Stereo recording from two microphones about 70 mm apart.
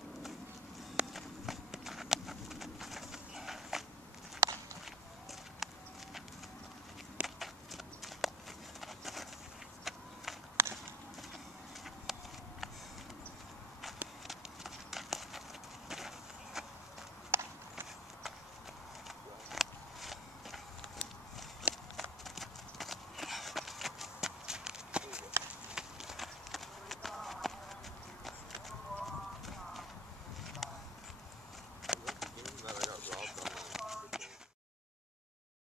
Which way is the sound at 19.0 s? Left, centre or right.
Centre.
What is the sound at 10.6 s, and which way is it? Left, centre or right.
Walk, right.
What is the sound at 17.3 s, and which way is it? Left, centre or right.
Walk, right.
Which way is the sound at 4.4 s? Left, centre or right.
Right.